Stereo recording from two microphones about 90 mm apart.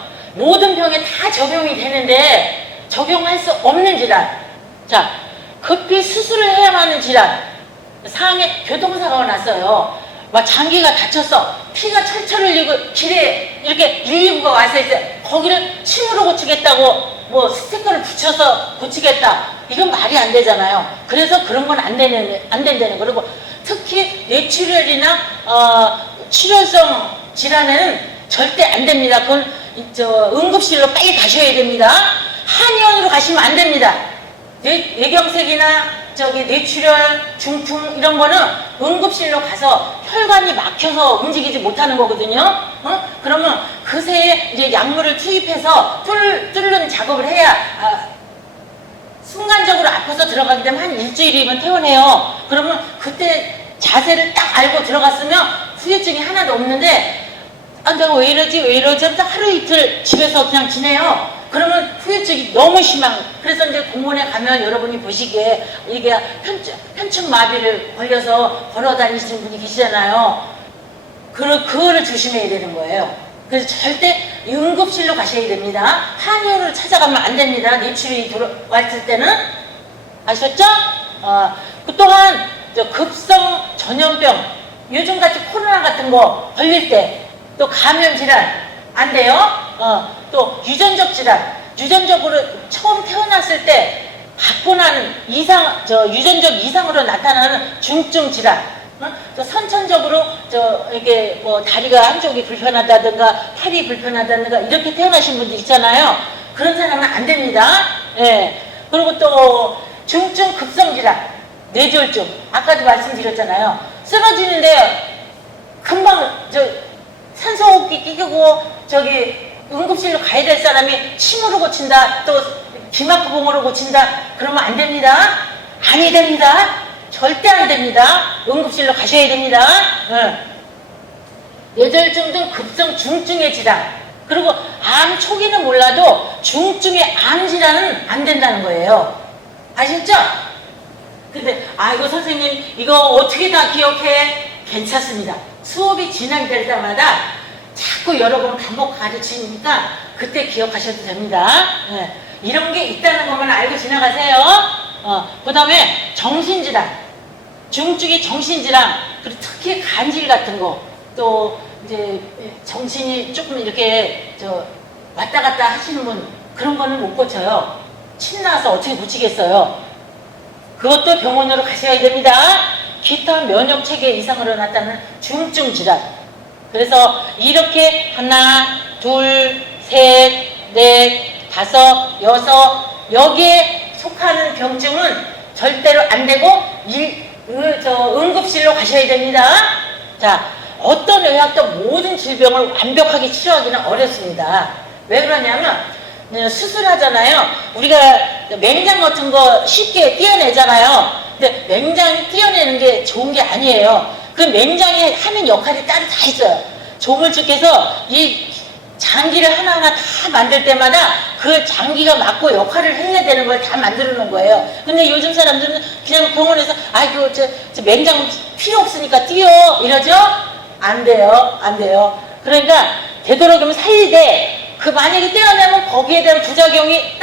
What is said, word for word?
모든 병에 다 적용이 되는데 적용할 수 없는 질환. 자, 급히 수술을 해야만 하는 질환. 상해 교통사고가 났어요. 막 장기가 다쳤어. 피가 철철 흘리고 길에 이렇게 유리부가 와서 이제 거기를 침으로 고치겠다고 뭐 스티커를 붙여서 고치겠다. 이건 말이 안 되잖아요. 그래서 그런 건 안 되는, 안 된다는 거. 그리고 특히 뇌출혈이나 어, 출혈성 질환에는 절대 안 됩니다. 그건 저 응급실로 빨리 가셔야 됩니다. 한의원으로 가시면 안 됩니다. 뇌, 뇌경색이나 저기 뇌출혈, 중풍 이런 거는 응급실로 가서 혈관이 막혀서 움직이지 못하는 거거든요. 어? 그러면 그새에 이제 약물을 투입해서 뚫, 뚫는 작업을 해야 아, 순간적으로 아파서 들어가기 때문에 한 일주일이면 퇴원해요. 그러면 그때 자세를 딱 알고 들어갔으면 후유증이 하나도 없는데 아 내가 왜 이러지 왜 이러지 하면서 하루 이틀 집에서 그냥 지내요. 그러면 후유증이 너무 심한. 그래서 이제 공원에 가면 여러분이 보시기에 이게 편충, 편충마비를 걸려서 걸어 다니시는 분이 계시잖아요. 그, 그거를 조심해야 되는 거예요. 그래서 절대 응급실로 가셔야 됩니다. 한의원을 찾아가면 안 됩니다. 뇌출혈이 들어왔을 때는. 아셨죠? 어, 그 또한 저 급성 전염병, 요즘같이 코로나 같은 거 걸릴 때, 또 감염 질환 안 돼요. 어, 또 유전적 질환, 유전적으로 처음 태어났을 때 갖고 나는 이상, 저 유전적 이상으로 나타나는 중증 질환, 어? 또 선천적으로 저 이게 뭐 다리가 한쪽이 불편하다든가 팔이 불편하다든가 이렇게 태어나신 분들 있잖아요. 그런 사람은 안 됩니다. 예. 그리고 또 중증 급성 질환, 뇌졸중, 아까도 말씀드렸잖아요. 쓰러지는데 금방 저 산소호흡기 끼고 저기 응급실로 가야 될 사람이 침으로 고친다, 또 기막구봉으로 고친다, 그러면 안 됩니다. 아니 됩니다. 절대 안 됩니다. 응급실로 가셔야 됩니다. 응. 뇌졸중 등 급성 중증의 질환, 그리고 암 초기는 몰라도 중증의 암 질환은 안 된다는 거예요. 아셨죠? 근데 아이고 선생님 이거 어떻게 다 기억해? 괜찮습니다. 수업이 진행될 때마다 자꾸 여러 번 반복 가르치니까 그때 기억하셔도 됩니다. 네. 이런 게 있다는 것만 알고 지나가세요. 어, 그 다음에 정신질환, 중증의 정신질환, 그리고 특히 간질 같은 거, 또 이제 정신이 조금 이렇게 저 왔다 갔다 하시는 분, 그런 거는 못 고쳐요. 침 나와서 어떻게 고치겠어요? 그것도 병원으로 가셔야 됩니다. 기타 면역체계 이상으로 나타나는 중증 질환. 그래서 이렇게 하나, 둘, 셋, 넷, 다섯, 여섯, 여기에 속하는 병증은 절대로 안 되고 일, 으, 저 응급실로 가셔야 됩니다. 자, 어떤 의학도 모든 질병을 완벽하게 치료하기는 어렵습니다. 왜 그러냐면 수술하잖아요. 우리가 맹장 같은 거 쉽게 떼어내잖아요. 근데 맹장이 떼어내는 게 좋은 게 아니에요. 그 맹장이 하는 역할이 따로 다 있어요. 조물주께서 이 장기를 하나하나 다 만들 때마다 그 장기가 맞고 역할을 해야 되는 걸 다 만들어 놓은 거예요. 근데 요즘 사람들은 그냥 병원에서 아이고 저, 저 맹장 필요 없으니까 띄어 이러죠? 안 돼요. 안 돼요. 그러니까 되도록이면 살리되 그 만약에 떼어내면 거기에 대한 부작용이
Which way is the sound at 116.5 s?
30° right (ahead or behind).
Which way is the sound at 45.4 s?
30° right (ahead or behind).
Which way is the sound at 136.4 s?
30° right (ahead or behind).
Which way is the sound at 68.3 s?
25° right (ahead or behind).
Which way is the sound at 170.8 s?
35° right (ahead or behind).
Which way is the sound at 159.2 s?
20° right (ahead or behind).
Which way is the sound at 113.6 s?
30° right (ahead or behind).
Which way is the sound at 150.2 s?
20° right (ahead or behind).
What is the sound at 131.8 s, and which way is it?
A woman's voice, 25° right (ahead or behind).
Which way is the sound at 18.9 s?
30° right (ahead or behind).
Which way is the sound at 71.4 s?
30° right (ahead or behind).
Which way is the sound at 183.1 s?
25° right (ahead or behind).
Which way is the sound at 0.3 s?
20° right (ahead or behind).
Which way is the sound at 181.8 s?
25° right (ahead or behind).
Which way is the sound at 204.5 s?
45° right (ahead or behind).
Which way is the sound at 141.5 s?
25° right (ahead or behind).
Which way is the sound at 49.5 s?
25° right (ahead or behind).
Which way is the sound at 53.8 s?
30° right (ahead or behind).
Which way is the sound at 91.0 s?
30° right (ahead or behind).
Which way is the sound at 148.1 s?
15° right (ahead or behind).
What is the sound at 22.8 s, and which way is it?
A woman's voice, 35° right (ahead or behind).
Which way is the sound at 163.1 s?
20° right (ahead or behind).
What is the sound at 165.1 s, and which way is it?
A woman's voice, 25° right (ahead or behind).